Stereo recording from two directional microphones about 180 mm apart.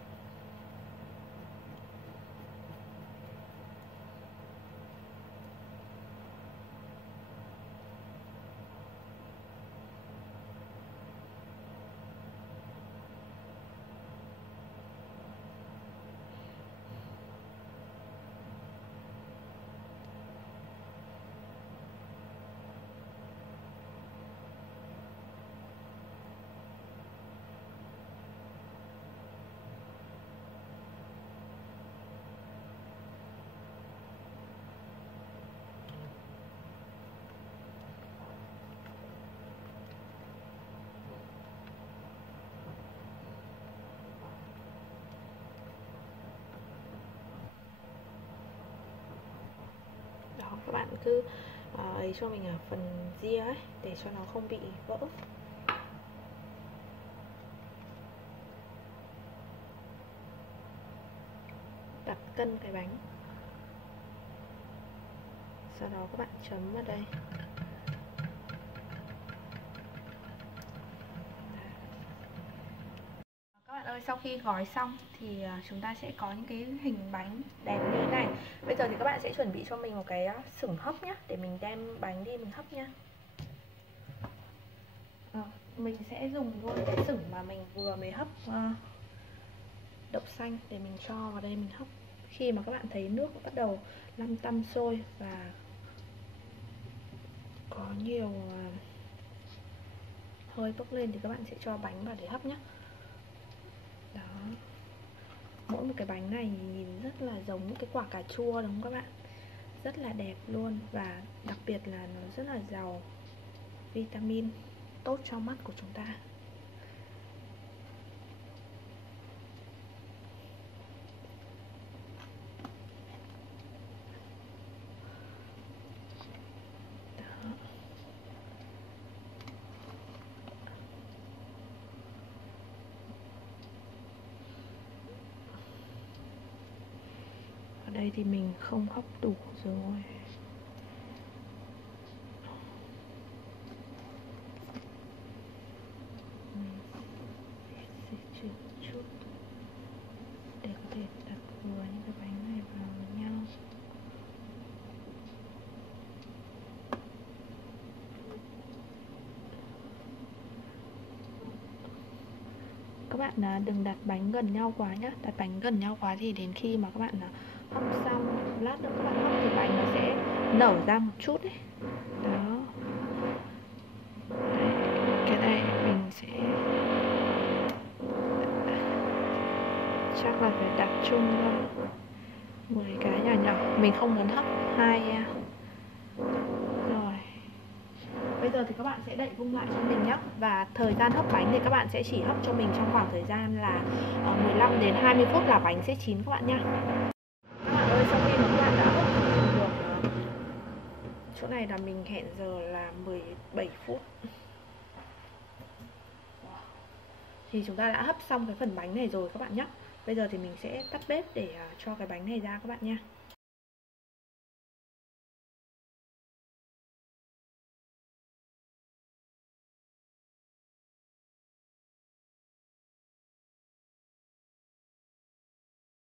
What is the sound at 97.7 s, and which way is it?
A woman's voice, 30° left (ahead or behind).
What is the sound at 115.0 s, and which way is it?
Speech, 20° left (ahead or behind).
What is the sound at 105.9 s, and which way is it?
A woman's voice, 45° left (ahead or behind).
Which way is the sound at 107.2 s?
25° left (ahead or behind).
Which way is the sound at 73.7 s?
Centre (ahead or behind).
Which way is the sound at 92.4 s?
45° left (ahead or behind).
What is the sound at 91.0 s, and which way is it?
Speech, 25° left (ahead or behind).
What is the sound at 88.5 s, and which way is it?
Speech, 50° left (ahead or behind).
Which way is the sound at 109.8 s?
45° left (ahead or behind).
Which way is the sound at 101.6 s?
35° left (ahead or behind).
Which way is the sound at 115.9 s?
35° left (ahead or behind).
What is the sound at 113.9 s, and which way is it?
Speech, 40° left (ahead or behind).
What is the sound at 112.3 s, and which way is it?
A woman's voice, 45° left (ahead or behind).